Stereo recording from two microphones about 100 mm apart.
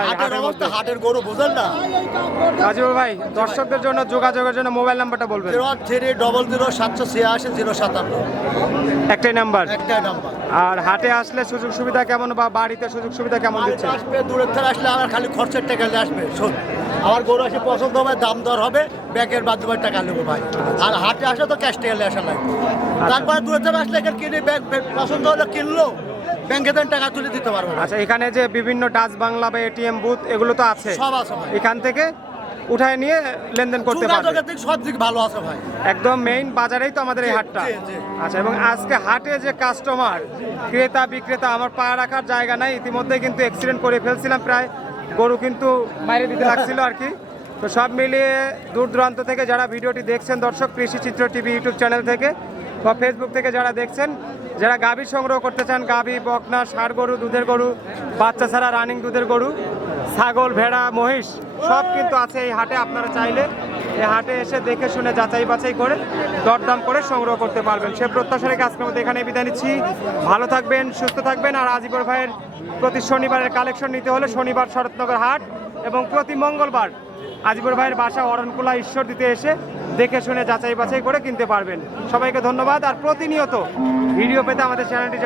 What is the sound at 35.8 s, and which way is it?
Speech, 10° right (ahead or behind).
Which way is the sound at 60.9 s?
45° right (ahead or behind).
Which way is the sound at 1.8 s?
55° right (ahead or behind).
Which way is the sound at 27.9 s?
10° right (ahead or behind).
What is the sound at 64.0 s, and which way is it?
A man's voice, 5° right (ahead or behind).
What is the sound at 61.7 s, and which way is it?
Speech, 35° right (ahead or behind).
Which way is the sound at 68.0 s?
5° right (ahead or behind).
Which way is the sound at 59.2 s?
40° right (ahead or behind).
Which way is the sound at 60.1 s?
20° right (ahead or behind).